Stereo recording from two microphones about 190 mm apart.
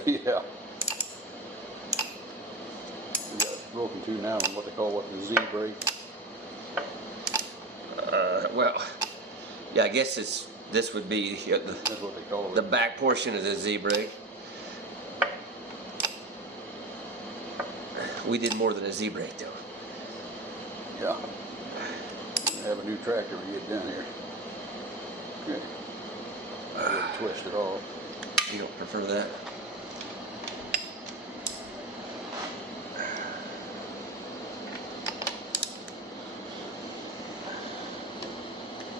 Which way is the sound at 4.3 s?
15° right (ahead or behind).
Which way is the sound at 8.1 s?
65° right (ahead or behind).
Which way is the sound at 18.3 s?
65° right (ahead or behind).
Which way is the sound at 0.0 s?
15° right (ahead or behind).